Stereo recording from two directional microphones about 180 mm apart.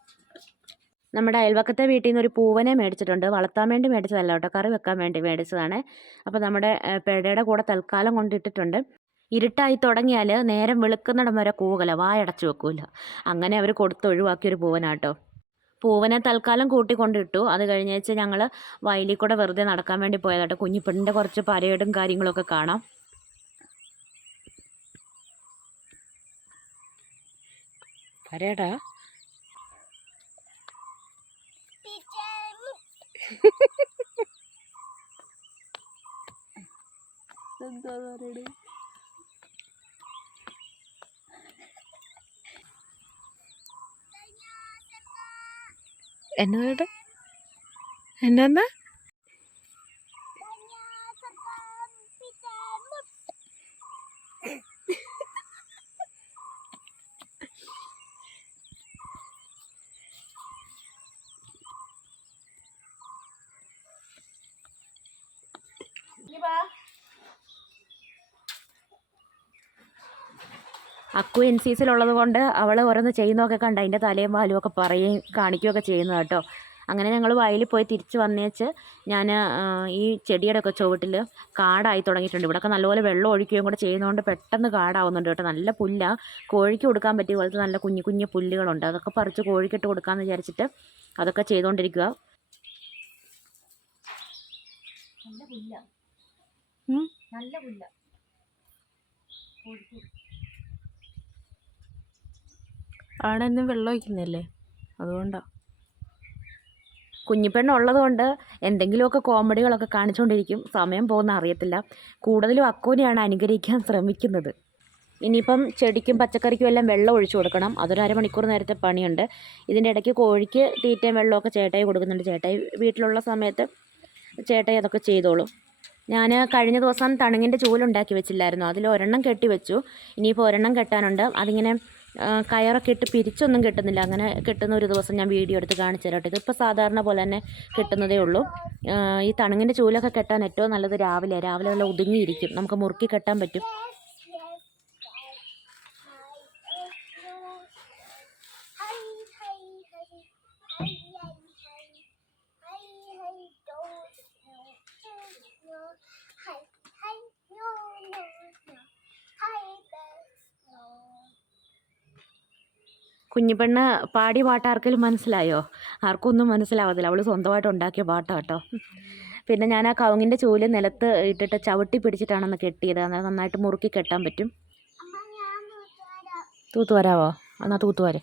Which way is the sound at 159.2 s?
10° right (ahead or behind).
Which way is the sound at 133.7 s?
25° right (ahead or behind).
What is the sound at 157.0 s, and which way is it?
Child singing, 10° right (ahead or behind).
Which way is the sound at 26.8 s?
90° left.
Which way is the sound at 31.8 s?
30° left (ahead or behind).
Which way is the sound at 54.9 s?
40° right (ahead or behind).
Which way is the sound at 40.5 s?
25° left (ahead or behind).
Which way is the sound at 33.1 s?
25° right (ahead or behind).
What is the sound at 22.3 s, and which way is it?
Speech, 25° right (ahead or behind).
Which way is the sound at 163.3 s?
15° right (ahead or behind).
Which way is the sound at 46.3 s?
Centre (ahead or behind).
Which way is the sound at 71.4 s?
20° right (ahead or behind).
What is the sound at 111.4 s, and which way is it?
Speech, 25° right (ahead or behind).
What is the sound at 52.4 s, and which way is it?
Child singing, 25° left (ahead or behind).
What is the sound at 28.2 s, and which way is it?
Speech, 20° right (ahead or behind).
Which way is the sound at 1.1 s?
20° right (ahead or behind).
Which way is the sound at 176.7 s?
20° right (ahead or behind).